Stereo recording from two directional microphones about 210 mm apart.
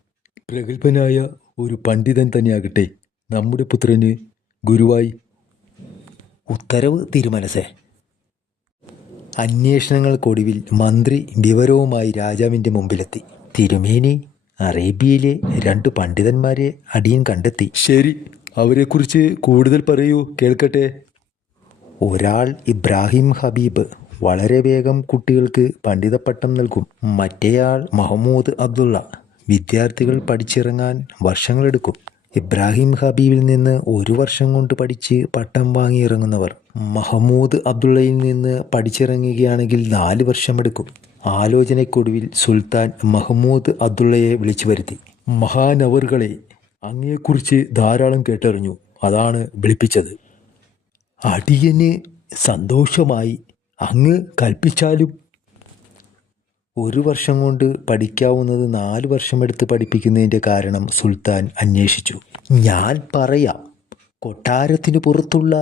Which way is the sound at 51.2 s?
40° left (ahead or behind).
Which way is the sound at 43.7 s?
35° left (ahead or behind).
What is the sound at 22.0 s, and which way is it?
Speech, 35° left (ahead or behind).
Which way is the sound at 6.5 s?
40° left (ahead or behind).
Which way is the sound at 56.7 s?
40° left (ahead or behind).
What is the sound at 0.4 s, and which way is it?
Speech, 40° left (ahead or behind).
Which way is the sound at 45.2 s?
40° left (ahead or behind).